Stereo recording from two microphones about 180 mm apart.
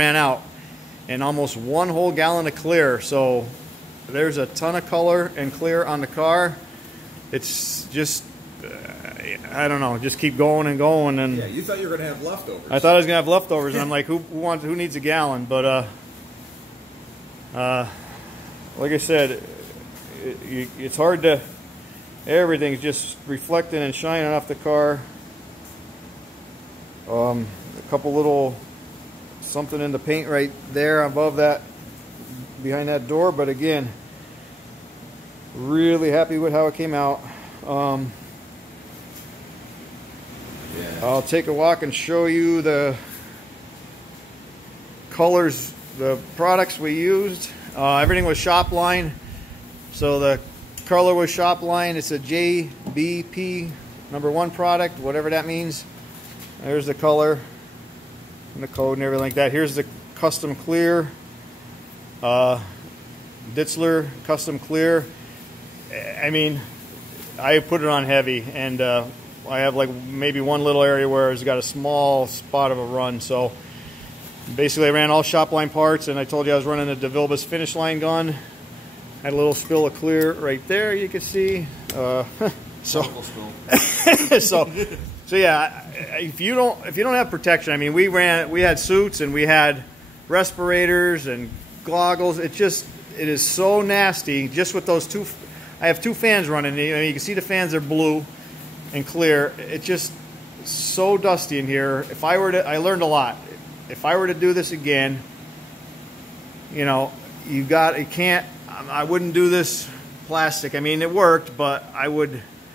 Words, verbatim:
ran out, and almost one whole gallon of clear. So there's a ton of color and clear on the car. It's just, uh, I don't know, just keep going and going. And yeah, you thought you were going to have leftovers. I thought I was going to have leftovers, and I'm like, who, who wants, who needs a gallon? But uh, uh, like I said, it, it, it's hard to, everything's just reflecting and shining off the car. Um, a couple little, something in the paint right there above that, behind that door, but again, really happy with how it came out. Um, yeah. I'll take a walk and show you the colors, the products we used. Uh, everything was shop line, so the color was shop line. It's a J B P number one product, whatever that means. There's the color and the code and everything like that. Here's the custom clear, uh, Ditzler custom clear. I mean, I put it on heavy, and uh, I have like maybe one little area where it's got a small spot of a run. So basically I ran all shop line parts, and I told you I was running a DeVilbiss finish line gun. Had a little spill of clear right there, you can see. Uh, so, so, so yeah. If you don't, if you don't have protection, I mean, we ran, we had suits and we had respirators and goggles. It just, it is so nasty. Just with those two, I have two fans running. You know, you can see the fans are blue and clear. It's just so dusty in here. If I were to, I learned a lot. If I were to do this again, you know, you got, you can't. I wouldn't do this plastic. I mean, it worked, but I would.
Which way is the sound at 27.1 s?
15° right (ahead or behind).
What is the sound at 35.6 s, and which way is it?
Speech, 5° right (ahead or behind).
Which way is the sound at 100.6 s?
25° left (ahead or behind).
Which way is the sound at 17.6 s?
5° right (ahead or behind).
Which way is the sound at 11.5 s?
75° right (ahead or behind).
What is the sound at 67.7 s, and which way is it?
Speech, 5° left (ahead or behind).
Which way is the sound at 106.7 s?
10° left (ahead or behind).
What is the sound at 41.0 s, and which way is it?
Speech, 5° right (ahead or behind).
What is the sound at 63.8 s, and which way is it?
Speech, centre (ahead or behind).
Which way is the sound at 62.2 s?
Centre (ahead or behind).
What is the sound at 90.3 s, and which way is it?
Speech, centre (ahead or behind).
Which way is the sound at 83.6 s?
10° left (ahead or behind).